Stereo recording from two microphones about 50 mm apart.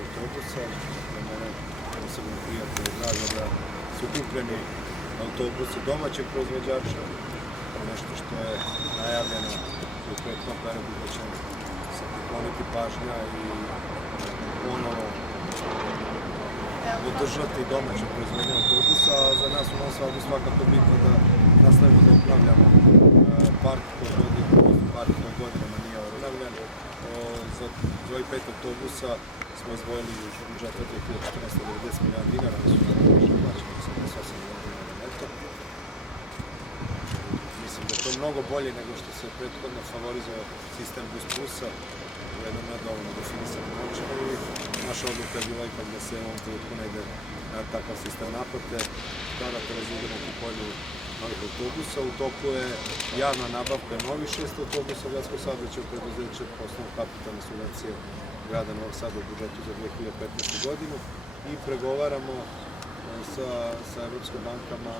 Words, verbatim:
Автобуса. Для мене особливо приємно відразу da su kupljeni autobusi domaćeg proizvođača, nešto što je najavljeno u prethodnom periodu da će se pokloniti pažnja i ponovo podržati domaće proizvodnje autobusa, a za nas u Novom Sadu svakako bitno da nastavimo da obnavljamo park koji godinama nije obnavljan. Za ovih pet autobusa smo izdvojili iz budžeta dve hiljade četrnaeste. devedeset miliona dinara, da su naše plaćene osamdeset osam miliona dinara neto. Mislim da je to mnogo bolje nego što se prethodno favorizovao sistem Bus Plusa u jednom nedovoljno definisanom načinu i naša odluka je bila ipak da se u ovom trenutku ne ide na takav sistem naplate, da razvidimo kupovinu novih autobusa. U toku je javna nabavka novih šest autobusa gradskog saobraćajnog preduzeća po osnovu kapitalne subvencije grada Novog Sada u budžetu za dve hiljade petnaestu. godinu i pregovaramo sa, sa evropskim bankama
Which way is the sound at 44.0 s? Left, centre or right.
Centre.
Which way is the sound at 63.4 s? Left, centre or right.
Centre.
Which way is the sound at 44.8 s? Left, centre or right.
Centre.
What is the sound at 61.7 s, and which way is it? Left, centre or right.
Speech, centre.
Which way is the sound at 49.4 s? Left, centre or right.
Centre.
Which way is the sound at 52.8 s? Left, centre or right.
Centre.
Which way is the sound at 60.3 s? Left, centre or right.
Centre.